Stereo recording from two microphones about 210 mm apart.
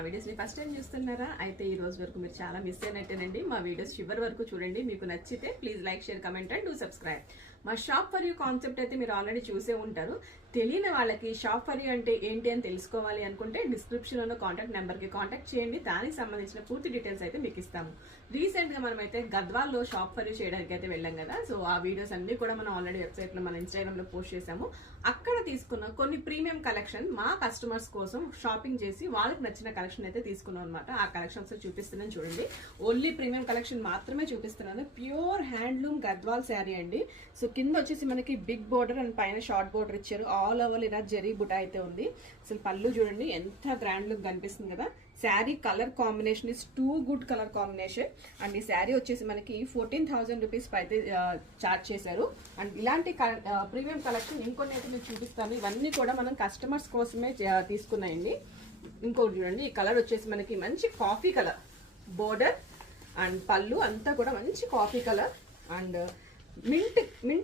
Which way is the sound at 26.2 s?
10° right (ahead or behind).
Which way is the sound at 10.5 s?
10° right (ahead or behind).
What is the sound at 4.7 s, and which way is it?
A woman's voice, 10° right (ahead or behind).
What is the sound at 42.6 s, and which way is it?
A woman's voice, 30° right (ahead or behind).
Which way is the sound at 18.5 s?
15° right (ahead or behind).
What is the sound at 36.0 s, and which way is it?
A woman's voice, 30° right (ahead or behind).